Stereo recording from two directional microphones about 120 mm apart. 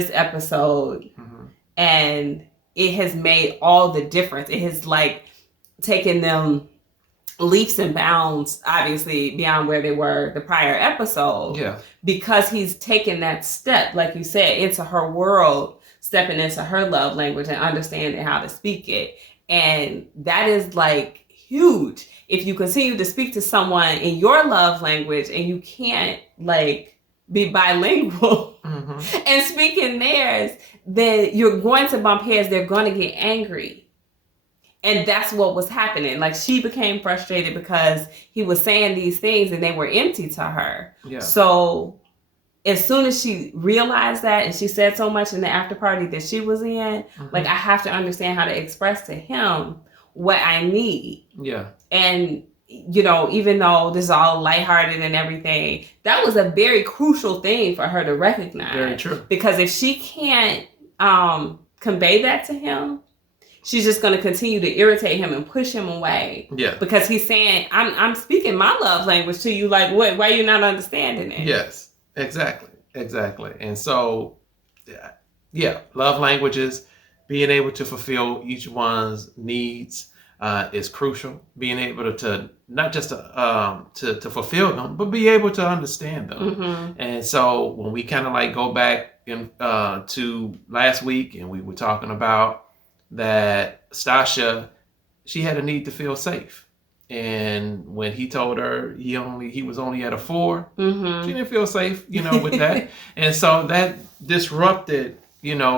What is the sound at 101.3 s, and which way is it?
Speech, 5° left (ahead or behind).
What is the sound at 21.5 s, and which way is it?
A woman's voice, 30° right (ahead or behind).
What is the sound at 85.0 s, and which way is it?
Speech, 10° left (ahead or behind).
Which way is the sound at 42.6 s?
30° right (ahead or behind).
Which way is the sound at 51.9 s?
30° right (ahead or behind).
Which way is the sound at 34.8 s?
30° right (ahead or behind).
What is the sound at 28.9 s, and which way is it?
A woman's voice, 30° right (ahead or behind).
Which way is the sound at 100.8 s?
25° right (ahead or behind).